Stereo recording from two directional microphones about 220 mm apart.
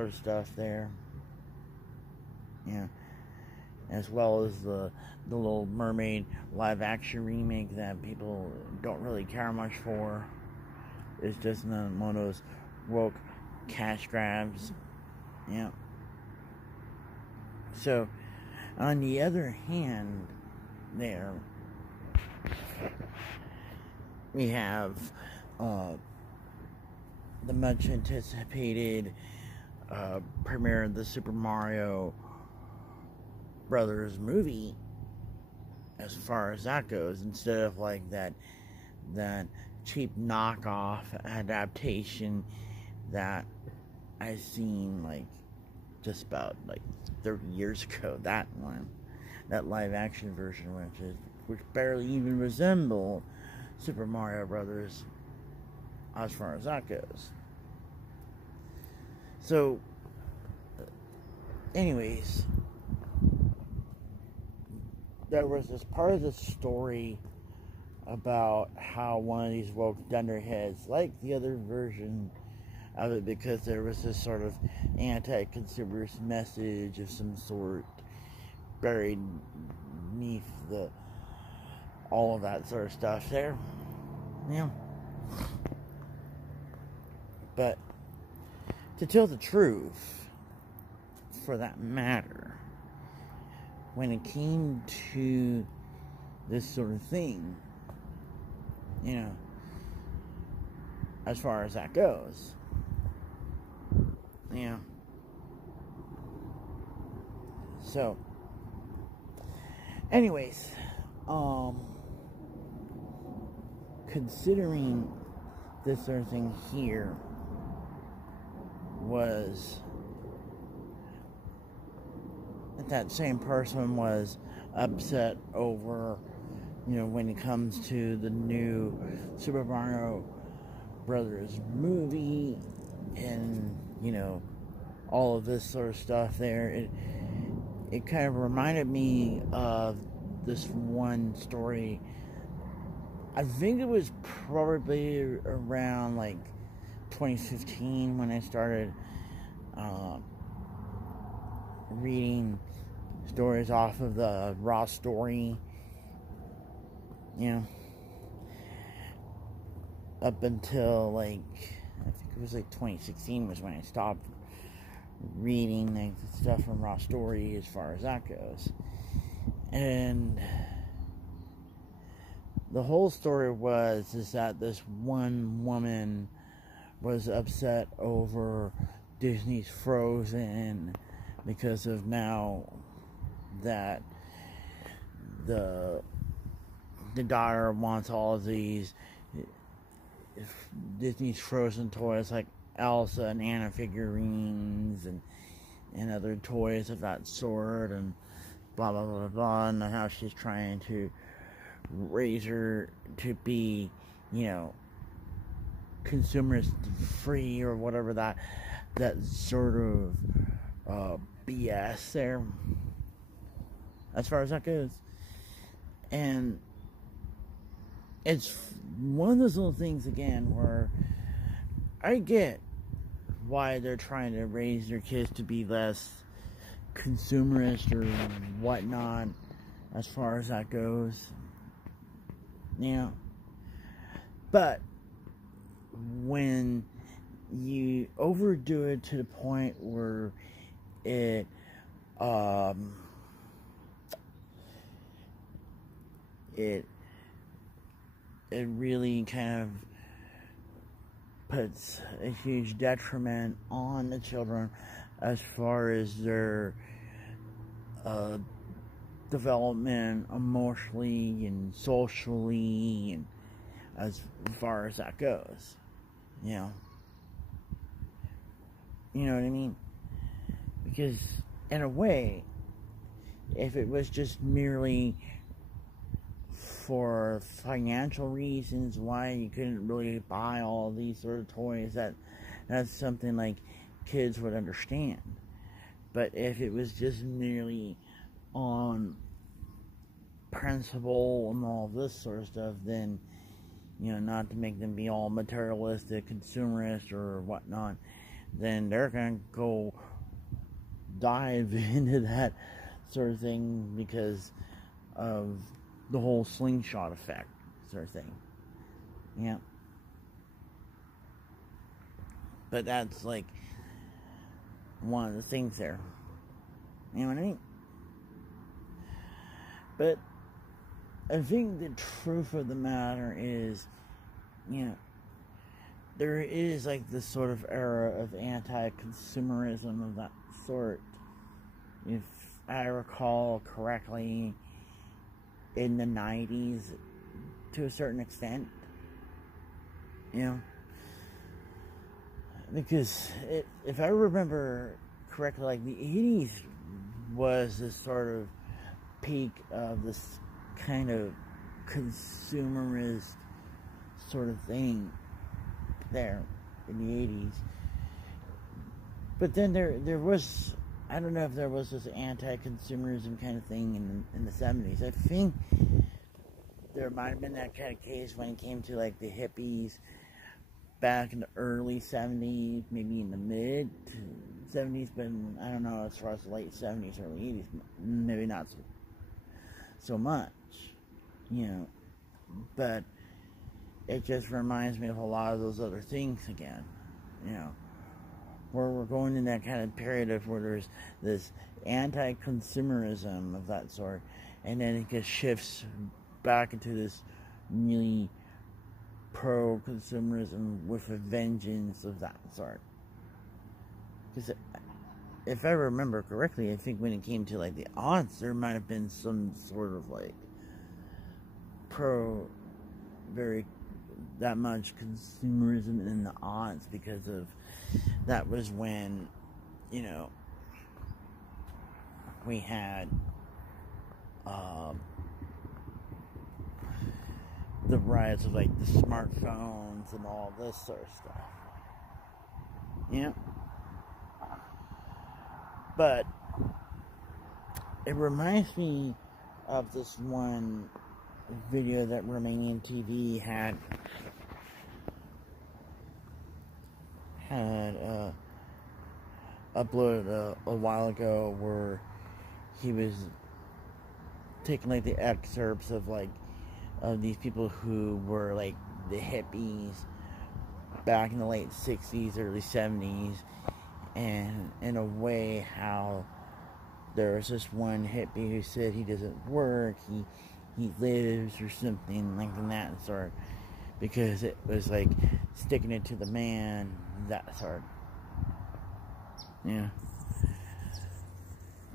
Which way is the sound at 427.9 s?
10° left (ahead or behind).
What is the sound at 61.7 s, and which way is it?
Speech, 10° right (ahead or behind).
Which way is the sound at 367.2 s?
10° left (ahead or behind).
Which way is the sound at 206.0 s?
10° right (ahead or behind).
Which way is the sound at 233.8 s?
15° left (ahead or behind).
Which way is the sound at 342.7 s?
15° left (ahead or behind).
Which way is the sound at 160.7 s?
15° right (ahead or behind).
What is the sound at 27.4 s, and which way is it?
Speech, 10° right (ahead or behind).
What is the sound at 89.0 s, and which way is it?
Speech, 15° right (ahead or behind).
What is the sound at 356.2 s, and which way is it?
Speech, 15° left (ahead or behind).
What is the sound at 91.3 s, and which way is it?
Speech, 15° right (ahead or behind).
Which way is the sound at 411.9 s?
15° left (ahead or behind).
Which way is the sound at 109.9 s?
10° right (ahead or behind).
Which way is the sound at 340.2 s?
10° left (ahead or behind).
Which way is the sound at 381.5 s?
15° left (ahead or behind).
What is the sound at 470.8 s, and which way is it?
Speech, 10° right (ahead or behind).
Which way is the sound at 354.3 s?
20° left (ahead or behind).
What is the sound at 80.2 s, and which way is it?
Speech, 10° right (ahead or behind).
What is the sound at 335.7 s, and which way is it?
Speech, 15° left (ahead or behind).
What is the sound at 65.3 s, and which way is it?
Speech, 10° right (ahead or behind).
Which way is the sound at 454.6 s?
10° right (ahead or behind).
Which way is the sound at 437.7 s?
10° left (ahead or behind).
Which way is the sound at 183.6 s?
10° right (ahead or behind).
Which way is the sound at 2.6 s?
15° left (ahead or behind).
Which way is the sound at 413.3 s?
15° left (ahead or behind).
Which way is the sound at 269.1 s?
10° left (ahead or behind).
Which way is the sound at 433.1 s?
5° left (ahead or behind).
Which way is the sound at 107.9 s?
15° right (ahead or behind).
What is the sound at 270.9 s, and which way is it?
Speech, 5° left (ahead or behind).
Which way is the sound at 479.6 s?
5° left (ahead or behind).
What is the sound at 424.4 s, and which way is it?
Speech, 5° left (ahead or behind).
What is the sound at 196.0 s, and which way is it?
Speech, 10° right (ahead or behind).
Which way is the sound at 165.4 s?
10° right (ahead or behind).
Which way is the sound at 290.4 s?
5° left (ahead or behind).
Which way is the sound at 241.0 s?
15° left (ahead or behind).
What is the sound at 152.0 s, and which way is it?
Speech, 20° right (ahead or behind).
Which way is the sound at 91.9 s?
5° right (ahead or behind).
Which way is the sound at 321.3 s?
15° left (ahead or behind).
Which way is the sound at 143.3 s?
10° right (ahead or behind).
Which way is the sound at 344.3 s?
15° left (ahead or behind).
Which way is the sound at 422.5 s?
10° left (ahead or behind).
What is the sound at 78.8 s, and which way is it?
Speech, 5° right (ahead or behind).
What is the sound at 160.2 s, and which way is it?
Speech, 20° right (ahead or behind).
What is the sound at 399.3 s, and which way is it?
Speech, 15° left (ahead or behind).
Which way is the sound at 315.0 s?
10° left (ahead or behind).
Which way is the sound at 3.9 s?
15° left (ahead or behind).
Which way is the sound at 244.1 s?
15° left (ahead or behind).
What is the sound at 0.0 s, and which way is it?
Speech, 10° left (ahead or behind).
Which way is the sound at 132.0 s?
10° right (ahead or behind).